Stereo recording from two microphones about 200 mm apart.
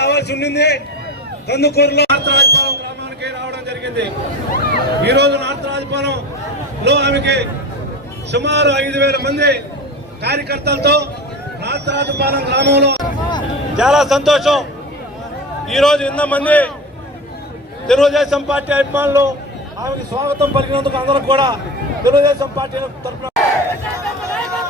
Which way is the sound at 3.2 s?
60° right (ahead or behind).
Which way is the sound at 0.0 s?
55° left (ahead or behind).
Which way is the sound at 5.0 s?
55° right (ahead or behind).